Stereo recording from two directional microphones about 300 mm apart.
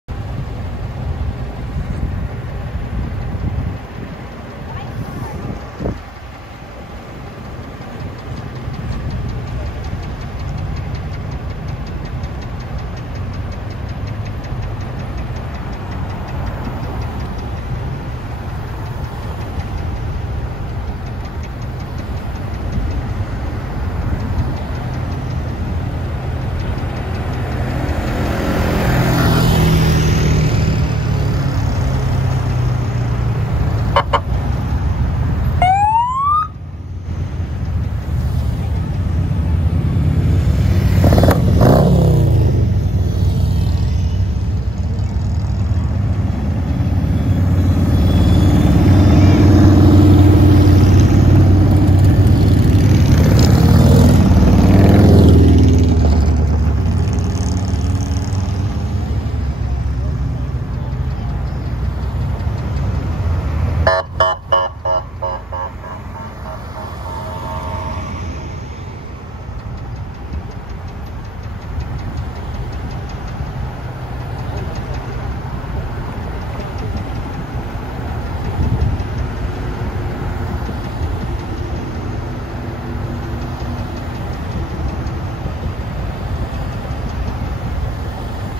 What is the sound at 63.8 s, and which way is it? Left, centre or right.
Music, centre.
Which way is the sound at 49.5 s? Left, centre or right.
Centre.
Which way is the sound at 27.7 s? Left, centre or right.
Centre.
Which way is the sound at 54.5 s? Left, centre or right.
Centre.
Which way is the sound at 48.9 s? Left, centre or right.
Right.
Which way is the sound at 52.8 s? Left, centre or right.
Right.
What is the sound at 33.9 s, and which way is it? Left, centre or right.
Chicken, centre.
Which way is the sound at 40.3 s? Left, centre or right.
Centre.